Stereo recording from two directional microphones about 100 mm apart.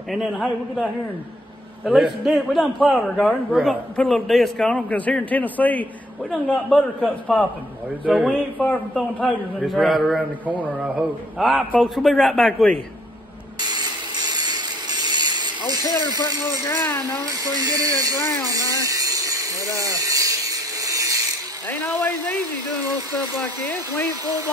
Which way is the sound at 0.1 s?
5° right (ahead or behind).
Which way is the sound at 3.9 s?
5° left (ahead or behind).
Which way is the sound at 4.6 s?
15° left (ahead or behind).